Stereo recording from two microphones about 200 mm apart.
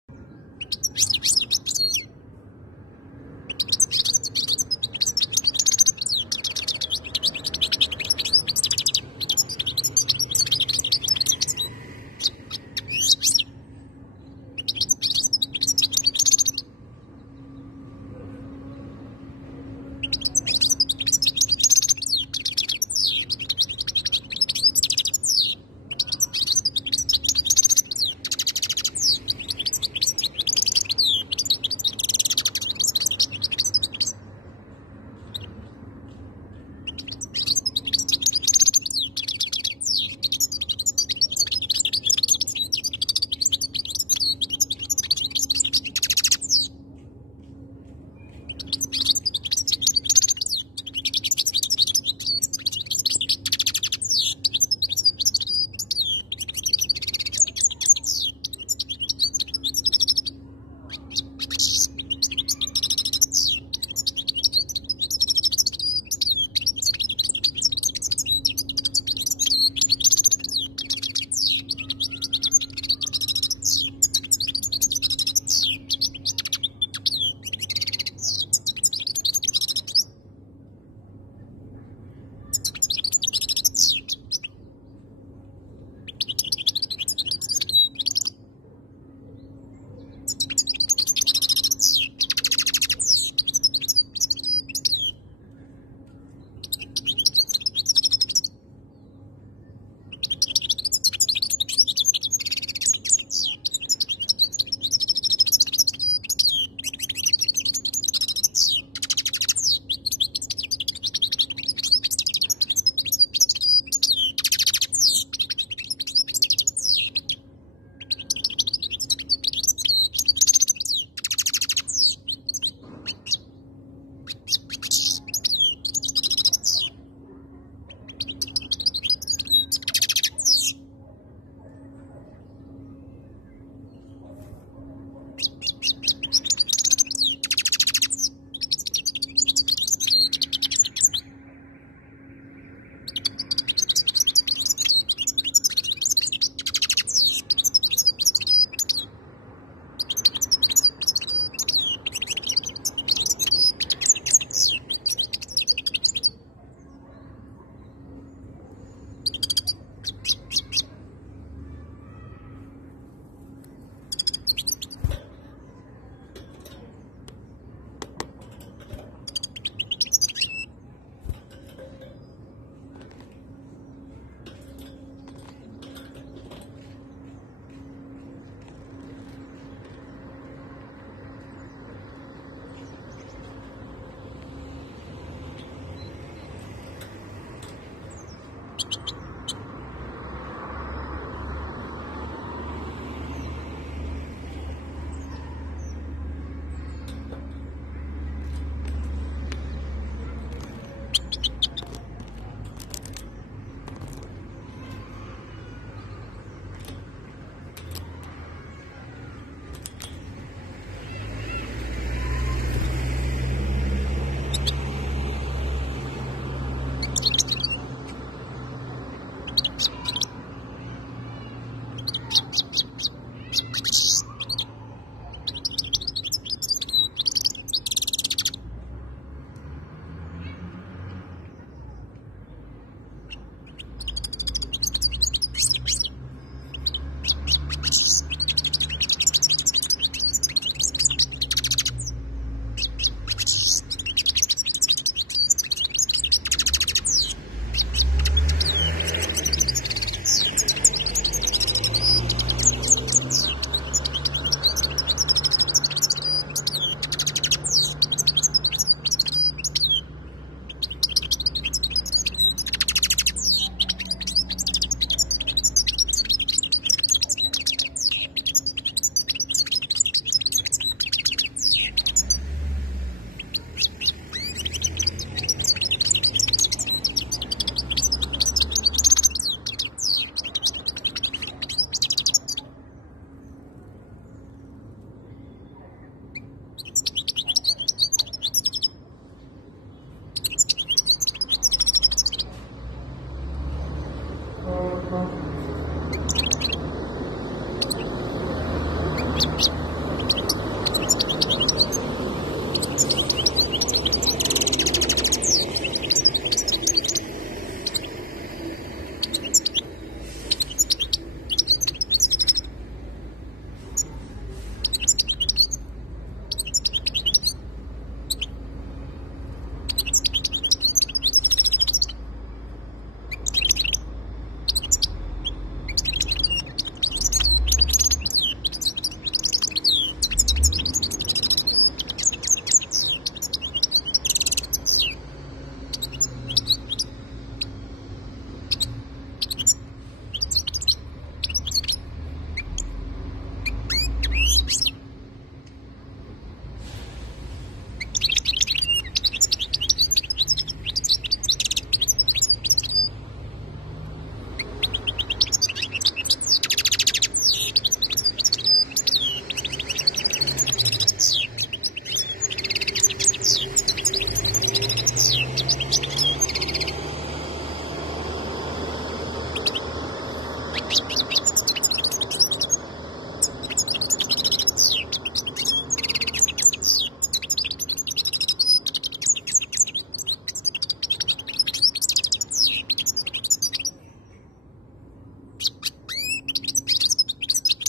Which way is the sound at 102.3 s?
15° left (ahead or behind).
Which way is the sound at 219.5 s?
20° left (ahead or behind).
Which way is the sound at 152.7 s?
15° left (ahead or behind).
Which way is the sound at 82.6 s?
20° left (ahead or behind).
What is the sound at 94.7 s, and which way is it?
Bird, 15° left (ahead or behind).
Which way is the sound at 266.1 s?
15° left (ahead or behind).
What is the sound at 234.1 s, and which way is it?
Bird, 15° left (ahead or behind).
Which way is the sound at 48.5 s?
20° left (ahead or behind).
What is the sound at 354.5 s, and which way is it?
Chirp, 10° left (ahead or behind).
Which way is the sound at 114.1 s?
20° left (ahead or behind).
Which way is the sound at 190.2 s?
20° right (ahead or behind).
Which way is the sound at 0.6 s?
20° left (ahead or behind).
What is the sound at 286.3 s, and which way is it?
Chirp, 20° left (ahead or behind).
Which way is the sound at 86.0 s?
25° left (ahead or behind).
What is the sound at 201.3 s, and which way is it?
Music, 35° left (ahead or behind).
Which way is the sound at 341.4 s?
25° left (ahead or behind).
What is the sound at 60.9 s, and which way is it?
Bird, 20° left (ahead or behind).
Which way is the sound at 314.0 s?
Centre (ahead or behind).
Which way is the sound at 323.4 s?
10° left (ahead or behind).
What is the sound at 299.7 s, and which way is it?
Bird, 20° right (ahead or behind).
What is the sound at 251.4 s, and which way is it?
Bird, 15° left (ahead or behind).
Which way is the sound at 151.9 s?
15° left (ahead or behind).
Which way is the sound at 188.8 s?
25° left (ahead or behind).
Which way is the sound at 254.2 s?
15° left (ahead or behind).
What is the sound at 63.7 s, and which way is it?
Chirp, 15° left (ahead or behind).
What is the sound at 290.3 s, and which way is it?
Chirp, 10° left (ahead or behind).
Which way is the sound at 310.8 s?
15° left (ahead or behind).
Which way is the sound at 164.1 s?
15° left (ahead or behind).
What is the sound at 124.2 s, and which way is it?
Bird, 15° left (ahead or behind).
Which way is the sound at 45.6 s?
15° left (ahead or behind).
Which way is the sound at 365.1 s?
35° right (ahead or behind).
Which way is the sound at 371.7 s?
10° left (ahead or behind).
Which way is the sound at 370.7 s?
Centre (ahead or behind).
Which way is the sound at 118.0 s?
15° left (ahead or behind).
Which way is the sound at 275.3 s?
15° left (ahead or behind).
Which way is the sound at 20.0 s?
10° left (ahead or behind).